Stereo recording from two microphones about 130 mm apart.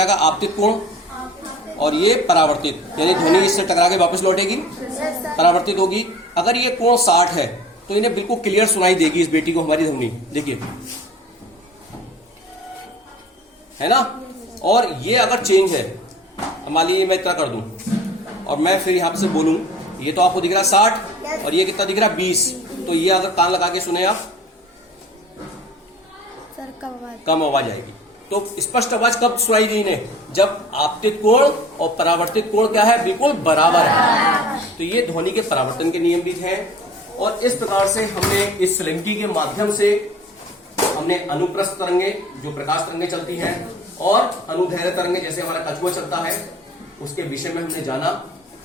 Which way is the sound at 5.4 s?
50° left (ahead or behind).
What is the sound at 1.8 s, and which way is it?
Speech, 50° left (ahead or behind).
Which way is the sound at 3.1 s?
Centre (ahead or behind).